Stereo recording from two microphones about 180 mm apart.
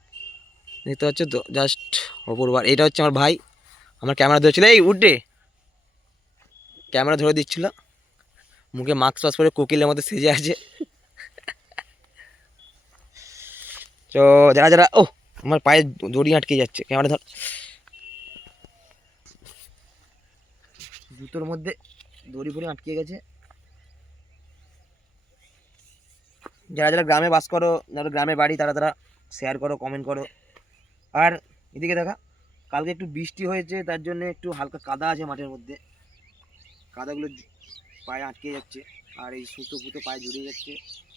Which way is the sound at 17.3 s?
10° left (ahead or behind).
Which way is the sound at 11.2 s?
5° right (ahead or behind).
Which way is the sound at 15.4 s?
Centre (ahead or behind).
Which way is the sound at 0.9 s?
Centre (ahead or behind).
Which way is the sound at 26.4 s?
10° left (ahead or behind).